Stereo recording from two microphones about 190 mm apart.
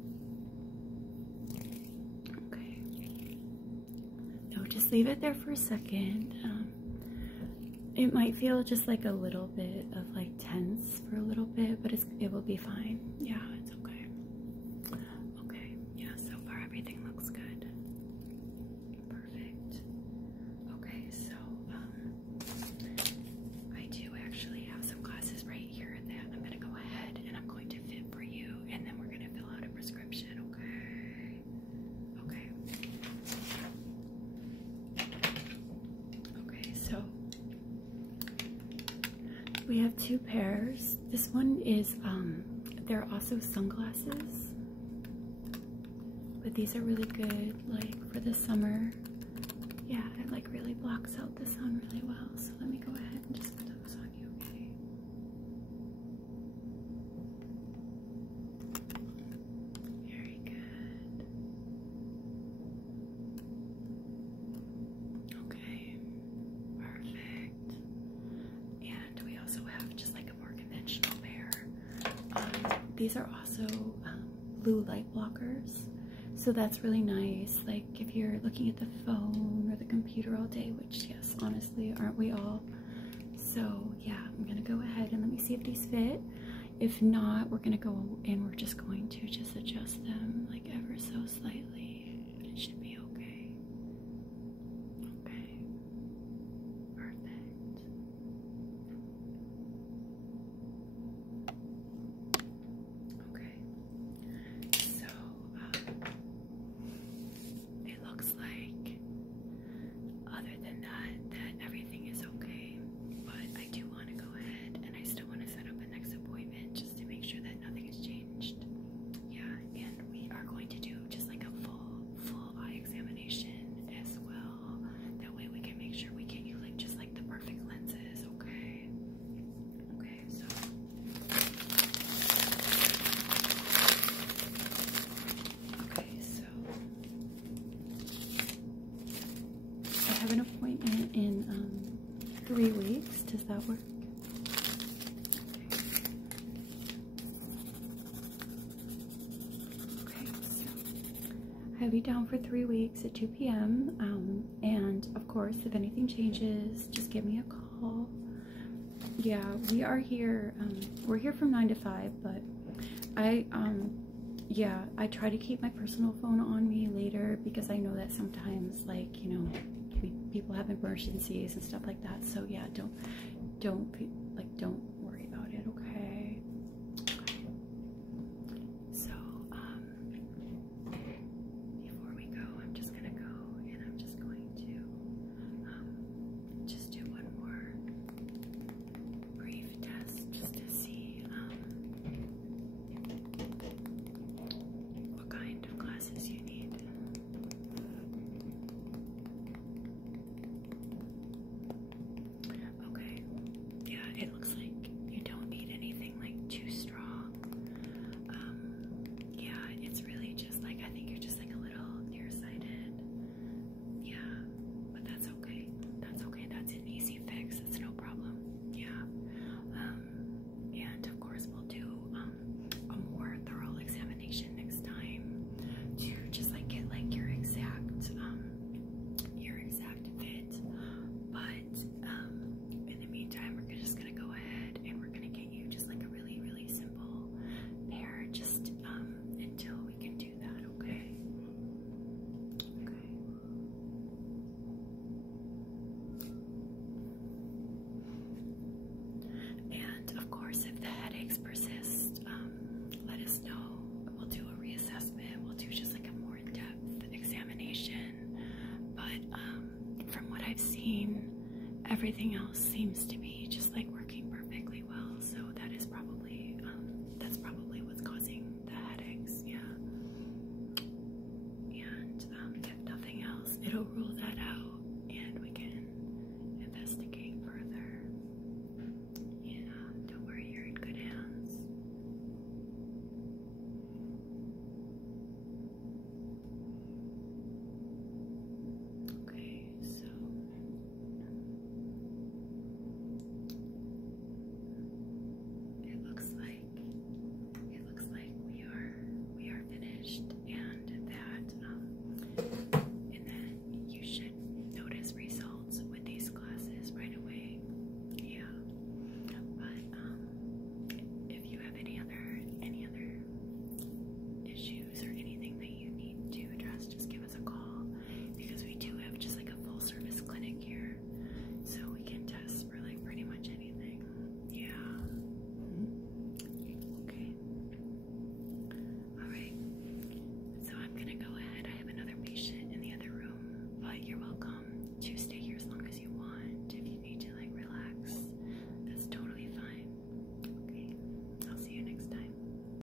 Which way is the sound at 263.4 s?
5° left (ahead or behind).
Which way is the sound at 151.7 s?
5° left (ahead or behind).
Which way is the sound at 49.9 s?
5° left (ahead or behind).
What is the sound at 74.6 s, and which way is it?
A woman's voice, 10° left (ahead or behind).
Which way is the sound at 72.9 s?
10° left (ahead or behind).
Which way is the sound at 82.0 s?
5° left (ahead or behind).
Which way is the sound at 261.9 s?
5° left (ahead or behind).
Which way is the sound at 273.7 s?
10° left (ahead or behind).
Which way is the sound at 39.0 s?
5° left (ahead or behind).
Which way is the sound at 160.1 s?
5° left (ahead or behind).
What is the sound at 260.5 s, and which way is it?
Whispering, 5° left (ahead or behind).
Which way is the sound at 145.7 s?
20° right (ahead or behind).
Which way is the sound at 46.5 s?
10° left (ahead or behind).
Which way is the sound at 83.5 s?
10° left (ahead or behind).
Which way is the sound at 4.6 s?
10° left (ahead or behind).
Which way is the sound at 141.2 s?
5° left (ahead or behind).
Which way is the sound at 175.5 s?
5° left (ahead or behind).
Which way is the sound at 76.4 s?
10° left (ahead or behind).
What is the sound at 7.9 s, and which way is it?
A woman's voice, 10° left (ahead or behind).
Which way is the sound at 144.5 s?
20° right (ahead or behind).